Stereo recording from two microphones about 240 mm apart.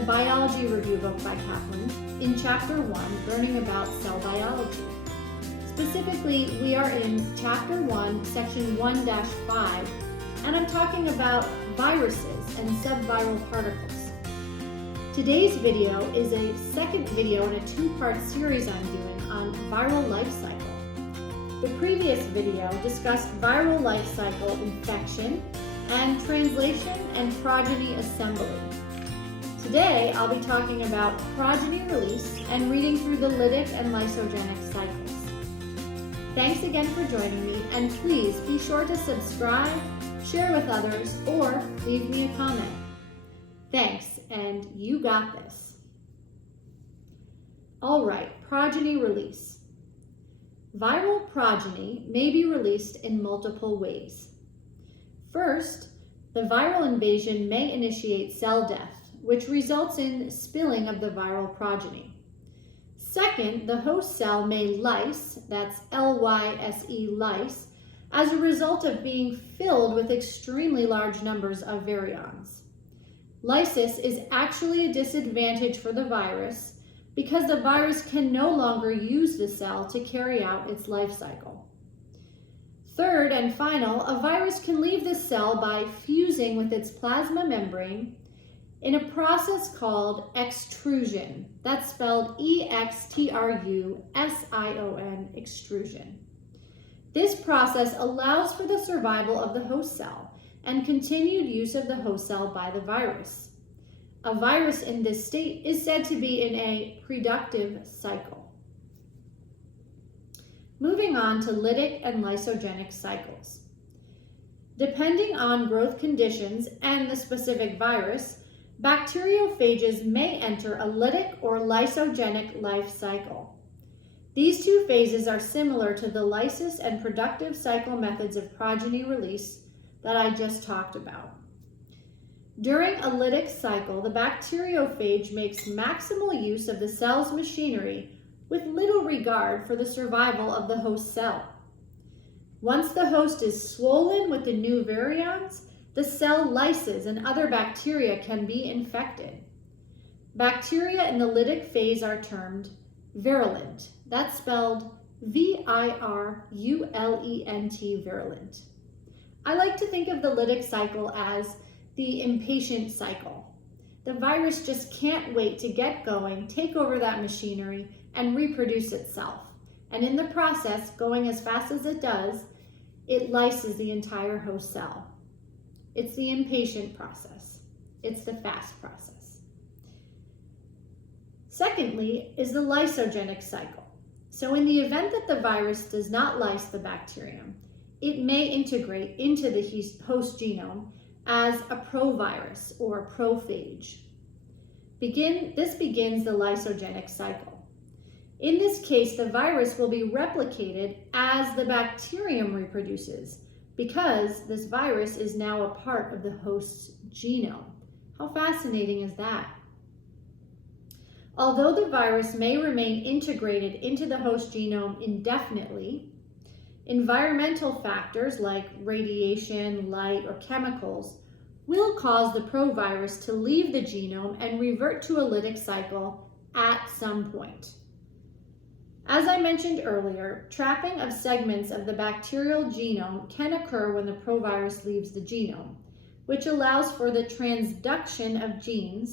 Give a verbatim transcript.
Biology Review book by Kaplan. In Chapter one, learning about cell biology. Specifically, we are in Chapter one, Section one dash five, and I'm talking about viruses and subviral particles. Today's video is a second video in a two-part series I'm doing on viral life cycle. The previous video discussed viral life cycle infection and translation and progeny assembly. Today, I'll be talking about progeny release and reading through the lytic and lysogenic cycles. Thanks again for joining me, and please be sure to subscribe, share with others, or leave me a comment. Thanks, and you got this. All right, progeny release. Viral progeny may be released in multiple ways. First, the viral invasion may initiate cell death, which results in spilling of the viral progeny. Second, the host cell may lyse, that's L Y S E, lyse, as a result of being filled with extremely large numbers of virions. Lysis is actually a disadvantage for the virus because the virus can no longer use the cell to carry out its life cycle. Third and final, a virus can leave the cell by fusing with its plasma membrane in a process called extrusion. That's spelled E X T R U S I O N, extrusion. This process allows for the survival of the host cell and continued use of the host cell by the virus. A virus in this state is said to be in a productive cycle. Moving on to lytic and lysogenic cycles. Depending on growth conditions and the specific virus, bacteriophages may enter a lytic or lysogenic life cycle. These two phases are similar to the lysis and productive cycle methods of progeny release that I just talked about. During a lytic cycle, the bacteriophage makes maximal use of the cell's machinery with little regard for the survival of the host cell. Once the host is swollen with the new virions, the cell lyses and other bacteria can be infected. Bacteria in the lytic phase are termed virulent. That's spelled V I R U L E N T, virulent. I like to think of the lytic cycle as the impatient cycle. The virus just can't wait to get going, take over that machinery, and reproduce itself. And in the process, going as fast as it does, it lyses the entire host cell. It's the impatient process. It's the fast process. Secondly is the lysogenic cycle. So in the event that the virus does not lyse the bacterium, it may integrate into the host genome as a provirus or a prophage. Begin, this begins the lysogenic cycle. In this case, the virus will be replicated as the bacterium reproduces because this virus is now a part of the host's genome. How fascinating is that? Although the virus may remain integrated into the host genome indefinitely, environmental factors like radiation, light, or chemicals will cause the provirus to leave the genome and revert to a lytic cycle at some point. As I mentioned earlier, trapping of segments of the bacterial genome can occur when the provirus leaves the genome, which allows for the transduction of genes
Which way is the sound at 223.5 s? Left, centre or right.
Centre.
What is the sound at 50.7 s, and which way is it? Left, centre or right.
A woman's voice, centre.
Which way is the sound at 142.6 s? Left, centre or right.
Centre.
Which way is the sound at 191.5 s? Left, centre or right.
Centre.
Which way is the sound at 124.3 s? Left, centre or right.
Centre.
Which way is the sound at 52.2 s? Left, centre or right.
Centre.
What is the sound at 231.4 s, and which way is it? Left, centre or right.
A woman's voice, centre.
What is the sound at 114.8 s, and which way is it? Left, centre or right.
A woman's voice, centre.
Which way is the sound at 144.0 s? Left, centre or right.
Centre.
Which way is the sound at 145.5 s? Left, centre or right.
Centre.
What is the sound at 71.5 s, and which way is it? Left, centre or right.
A woman's voice, centre.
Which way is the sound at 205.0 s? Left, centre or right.
Centre.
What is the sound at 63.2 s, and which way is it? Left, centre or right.
A woman's voice, centre.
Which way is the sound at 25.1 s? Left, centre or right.
Centre.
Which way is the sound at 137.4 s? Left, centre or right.
Centre.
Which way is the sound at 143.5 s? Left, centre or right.
Centre.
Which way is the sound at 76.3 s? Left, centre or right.
Centre.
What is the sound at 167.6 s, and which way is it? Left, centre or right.
A woman's voice, centre.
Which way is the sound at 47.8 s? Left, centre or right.
Centre.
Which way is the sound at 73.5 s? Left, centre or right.
Centre.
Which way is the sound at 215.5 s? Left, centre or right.
Centre.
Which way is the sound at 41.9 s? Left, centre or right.
Centre.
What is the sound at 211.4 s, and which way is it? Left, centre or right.
A woman's voice, centre.